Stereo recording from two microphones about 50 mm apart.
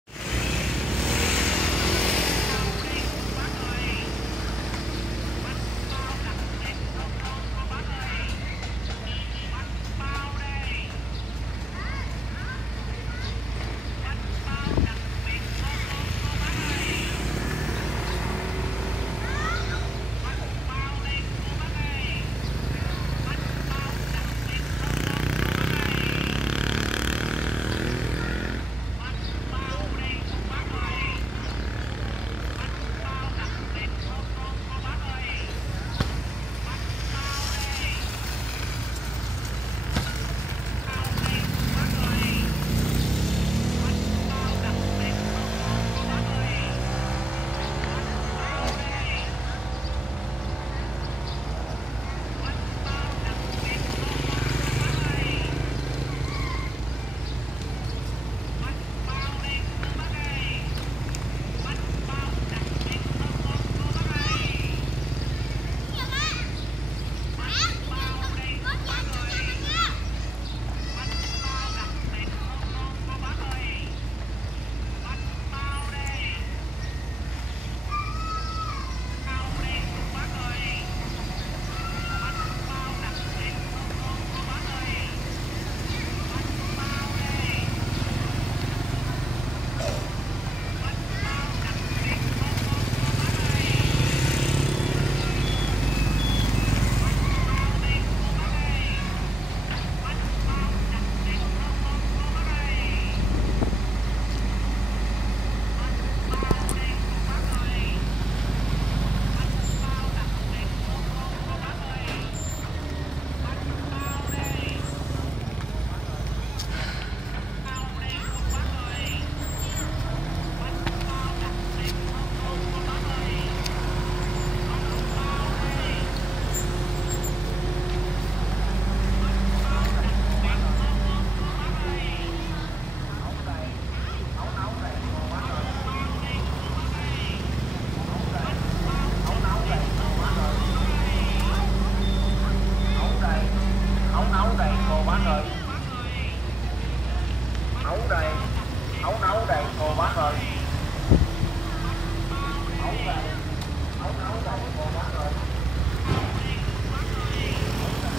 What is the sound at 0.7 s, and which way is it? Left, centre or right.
Vehicle, centre.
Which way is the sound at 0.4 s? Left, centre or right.
Centre.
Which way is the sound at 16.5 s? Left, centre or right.
Centre.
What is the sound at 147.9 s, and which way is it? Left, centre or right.
Vehicle, left.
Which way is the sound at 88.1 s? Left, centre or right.
Centre.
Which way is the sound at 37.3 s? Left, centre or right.
Centre.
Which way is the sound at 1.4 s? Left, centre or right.
Centre.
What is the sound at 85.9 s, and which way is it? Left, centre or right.
Vehicle, centre.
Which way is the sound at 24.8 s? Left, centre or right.
Centre.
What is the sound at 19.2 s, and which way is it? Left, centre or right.
Vehicle, centre.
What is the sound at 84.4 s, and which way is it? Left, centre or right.
Vehicle, centre.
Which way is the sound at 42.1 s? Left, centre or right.
Left.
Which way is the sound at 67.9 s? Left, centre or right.
Centre.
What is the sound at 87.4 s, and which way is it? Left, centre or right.
Vehicle, centre.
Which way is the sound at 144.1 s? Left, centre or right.
Centre.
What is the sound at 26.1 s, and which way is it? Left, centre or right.
Vehicle, centre.